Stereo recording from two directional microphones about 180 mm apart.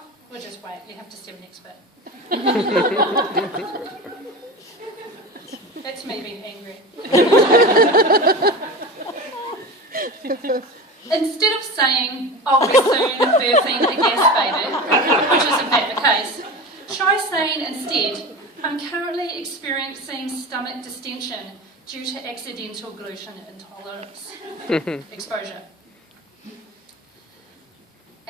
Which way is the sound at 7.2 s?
55° right (ahead or behind).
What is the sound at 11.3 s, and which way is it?
A woman's voice, 20° left (ahead or behind).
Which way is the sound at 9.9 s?
55° right (ahead or behind).